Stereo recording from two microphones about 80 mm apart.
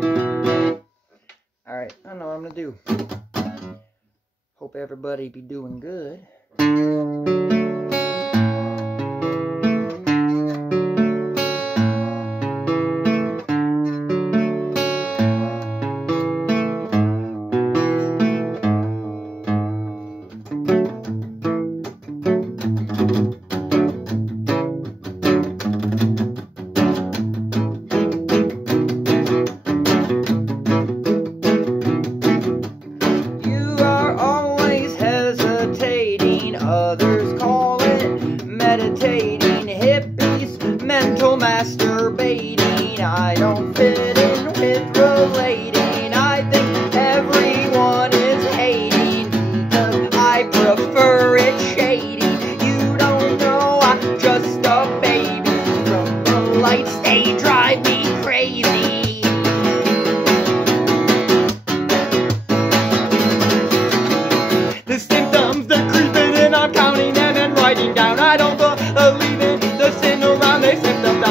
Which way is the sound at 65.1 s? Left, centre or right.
Centre.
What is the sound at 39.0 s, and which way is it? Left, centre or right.
Music, centre.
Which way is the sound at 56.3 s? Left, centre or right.
Centre.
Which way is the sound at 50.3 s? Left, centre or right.
Centre.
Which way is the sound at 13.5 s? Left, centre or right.
Centre.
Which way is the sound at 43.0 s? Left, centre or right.
Left.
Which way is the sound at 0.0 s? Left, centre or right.
Centre.